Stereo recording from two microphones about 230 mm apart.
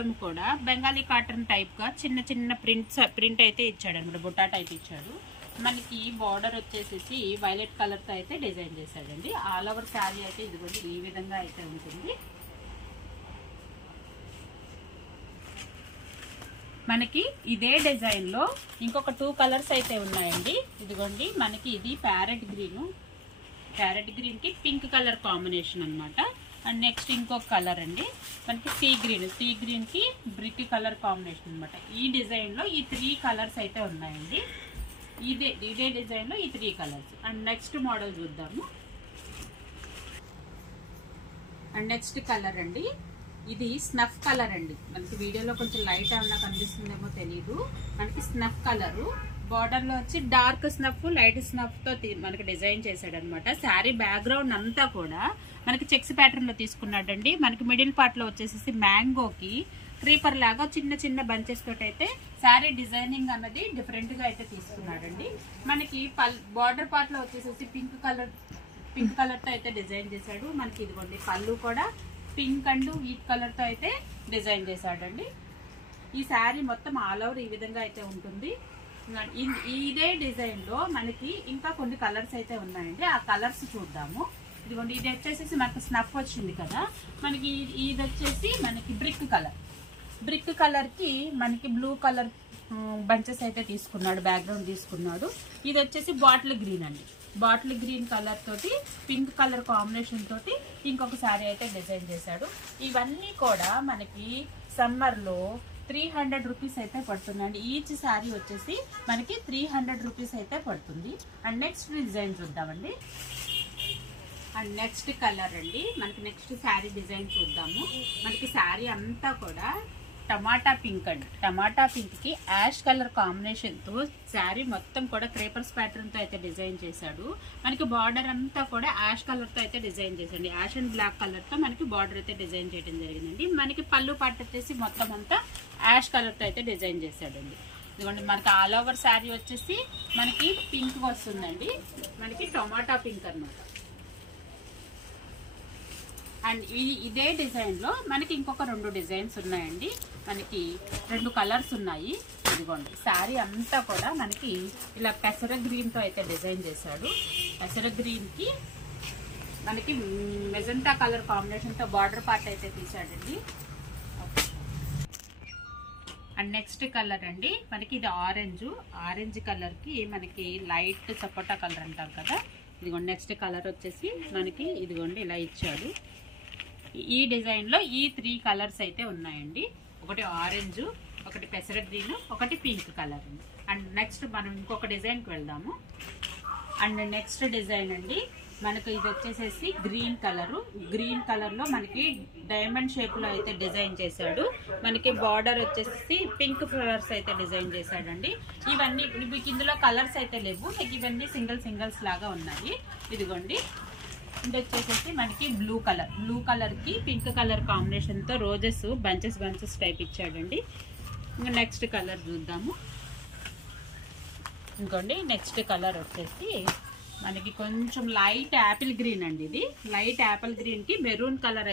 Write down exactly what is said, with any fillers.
కూడా బెంగాలీ కాటన్ టైప్గా చిన్న చిన్న ప్రింట్స్ ప్రింట్ అయితే ఇచ్చాడు అనమాట, బుట్టా టైప్ ఇచ్చాడు. మనకి బార్డర్ వచ్చేసేసి వైలెట్ కలర్తో అయితే డిజైన్ చేశాడండి. ఆల్ ఓవర్ శారీ అయితే ఇదిగోండి ఈ విధంగా అయితే ఉంటుంది. మనకి ఇదే డిజైన్లో ఇంకొక టూ కలర్స్ అయితే ఉన్నాయండి. ఇదిగోండి మనకి ఇది ప్యారెట్ గ్రీను, ప్యారెట్ గ్రీన్కి పింక్ కలర్ కాంబినేషన్ అనమాట. అండ్ నెక్స్ట్ ఇంకొక కలర్ అండి మనకి సీ గ్రీన్, సీ గ్రీన్కి బ్రిక్ కలర్ కాంబినేషన్ అనమాట. ఈ డిజైన్లో ఈ త్రీ కలర్స్ అయితే ఉన్నాయండి. ఇదే ఇదే డిజైన్లో ఈ three colours. And next model చూద్దాము. అండ్ నెక్స్ట్ కలర్ అండి ఇది స్నఫ్ కలర్ అండి. మనకి వీడియోలో కొంచెం లైట్ ఏమన్నా కనిపిస్తుందేమో తెలీదు. మనకి స్నఫ్ కలరు, బార్డర్లో వచ్చి డార్క్ స్నఫ్ లైట్ స్నఫ్తో మనకి డిజైన్ చేశాడు అనమాట. శారీ బ్యాక్గ్రౌండ్ అంతా కూడా మనకి చెక్స్ ప్యాటర్న్లో తీసుకున్నాడండి. మనకి మిడిల్ పార్ట్లో వచ్చేసి మ్యాంగోకి క్రీపర్ లాగా చిన్న చిన్న బంచెస్ తోటి అయితే శారీ డిజైనింగ్ అన్నది డిఫరెంట్గా అయితే తీసుకున్నాడండి. మనకి పల్ బార్డర్ పార్ట్లో వచ్చేసి పింక్ కలర్ పింక్ కలర్తో అయితే డిజైన్ చేశాడు. మనకి ఇదిగోండి పళ్ళు కూడా పింక్ అండ్ వీట్ కలర్తో అయితే డిజైన్ చేశాడండి. ఈ శారీ మొత్తం ఆల్ ఓవర్ ఈ విధంగా అయితే ఉంటుంది. ఇదే డిజైన్లో మనకి ఇంకా కొన్ని కలర్స్ అయితే ఉన్నాయండి. ఆ కలర్స్ చూద్దాము. ఇదిగోండి ఇది వచ్చేసి మనకి స్నఫ్ వచ్చింది కదా, మనకి ఇది వచ్చేసి మనకి బ్రిక్ కలర్, బ్రిక్ కలర్కి మనకి బ్లూ కలర్ బంచెస్ అయితే తీసుకున్నాడు, బ్యాక్గ్రౌండ్ తీసుకున్నాడు. ఇది వచ్చేసి బాటిల్ గ్రీన్ అండి, బాటిల్ గ్రీన్ కలర్ తోటి పింక్ కలర్ కాంబినేషన్ తోటి ఇంకొక శారీ అయితే డిజైన్ చేశాడు. ఇవన్నీ కూడా మనకి సమ్మర్లో త్రీ హండ్రెడ్ రూపీస్ అయితే పడుతుందండి. ఈచ్ శారీ వచ్చేసి మనకి త్రీ హండ్రెడ్ రూపీస్ అయితే పడుతుంది. అండ్ నెక్స్ట్ డిజైన్ చూద్దామండి. అండ్ నెక్స్ట్ కలర్ అండి మనకి నెక్స్ట్ శారీ డిజైన్ చూద్దాము. మనకి శారీ అంతా కూడా టమాటా పింక్ అండి, టమాటా పింక్కి యాష్ కలర్ కాంబినేషన్తో శారీ మొత్తం కూడా క్రేపర్స్ ప్యాటర్న్తో అయితే డిజైన్ చేశాడు. మనకి బార్డర్ అంతా కూడా యాష్ కలర్తో అయితే డిజైన్ చేశాడు. యాష్ అండ్ బ్లాక్ కలర్తో మనకి బార్డర్ అయితే డిజైన్ చేయడం జరిగిందండి. మనకి పళ్ళు పాటు వచ్చేసి మొత్తం అంతా యాష్ కలర్తో అయితే డిజైన్ చేశాడండి. ఇదిగోండి మనకి ఆల్ ఓవర్ శారీ వచ్చేసి మనకి పింక్ వస్తుందండి, మనకి టమాటా పింక్ అన్నమాట. అండ్ ఇదే డిజైన్లో మనకి ఇంకొక రెండు డిజైన్స్ ఉన్నాయండి. మనకి రెండు కలర్స్ ఉన్నాయి. ఇదిగోండి శారీ అంతా కూడా మనకి ఇలా పెసర గ్రీన్తో అయితే డిజైన్ చేశాడు. పెసర గ్రీన్కి మనకి మెజెంటా కలర్ కాంబినేషన్తో బార్డర్ పార్ట్ అయితే తీసాడండి. అండ్ నెక్స్ట్ కలర్ అండి మనకి ఇది ఆరెంజ్, ఆరెంజ్ కలర్కి మనకి లైట్ సపోటా కలర్ అంటారు కదా. ఇదిగోండి నెక్స్ట్ కలర్ వచ్చేసి మనకి ఇదిగోండి ఇలా ఇచ్చాడు. ఈ డిజైన్లో ఈ త్రీ కలర్స్ అయితే ఉన్నాయండి. ఒకటి ఆరెంజ్, ఒకటి పెసర గ్రీన్, ఒకటి పింక్ కలర్. అండ్ నెక్స్ట్ మనం ఇంకొక డిజైన్కి వెళ్దాము. అండ్ నెక్స్ట్ డిజైన్ అండి మనకు ఇది వచ్చేసేసి గ్రీన్ కలరు, గ్రీన్ కలర్లో మనకి డైమండ్ షేప్లో అయితే డిజైన్ చేశాడు. మనకి బార్డర్ వచ్చేసి పింక్ ఫ్లవర్స్ అయితే డిజైన్ చేశాడండి. ఇవన్నీ మీకు ఇందులో కలర్స్ అయితే లేవు, మీకు ఇవన్నీ సింగిల్ సింగిల్స్ లాగా ఉన్నాయి. ఇదిగోండి ఇది వచ్చేసేసి మనకి బ్లూ కలర్, బ్లూ కలర్కి పింక్ కలర్ కాంబినేషన్తో రోజెస్ బంచెస్ బంచెస్ టైప్ ఇచ్చాడండి. ఇంకా నెక్స్ట్ కలర్ చూద్దాము. ఇంకోండి నెక్స్ట్ కలర్ వచ్చేసి మనకి కొంచెం లైట్ యాపిల్ గ్రీన్ అండి. ఇది లైట్ యాపిల్ గ్రీన్కి మెరూన్ కలర్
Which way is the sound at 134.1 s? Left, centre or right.
Centre.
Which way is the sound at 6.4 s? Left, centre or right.
Right.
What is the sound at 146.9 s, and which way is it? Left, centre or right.
Speech, centre.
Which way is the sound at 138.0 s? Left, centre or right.
Right.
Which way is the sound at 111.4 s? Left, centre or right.
Centre.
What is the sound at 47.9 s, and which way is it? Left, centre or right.
A woman's voice, centre.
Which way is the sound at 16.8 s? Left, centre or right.
Centre.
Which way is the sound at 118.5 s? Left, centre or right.
Centre.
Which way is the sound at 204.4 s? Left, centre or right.
Centre.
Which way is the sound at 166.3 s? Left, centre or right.
Centre.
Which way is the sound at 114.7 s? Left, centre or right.
Centre.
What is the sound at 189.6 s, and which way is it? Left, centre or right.
Speech, centre.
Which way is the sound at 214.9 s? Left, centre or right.
Right.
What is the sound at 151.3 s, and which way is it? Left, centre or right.
Speech, centre.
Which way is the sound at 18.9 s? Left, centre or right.
Right.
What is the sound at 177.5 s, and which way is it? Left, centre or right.
Speech, centre.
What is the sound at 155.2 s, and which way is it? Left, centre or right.
Speech, centre.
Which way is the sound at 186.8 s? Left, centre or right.
Centre.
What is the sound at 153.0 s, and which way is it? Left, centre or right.
Speech, centre.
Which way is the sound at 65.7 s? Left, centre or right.
Centre.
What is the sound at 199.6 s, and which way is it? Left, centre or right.
A woman's voice, centre.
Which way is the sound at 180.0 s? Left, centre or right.
Centre.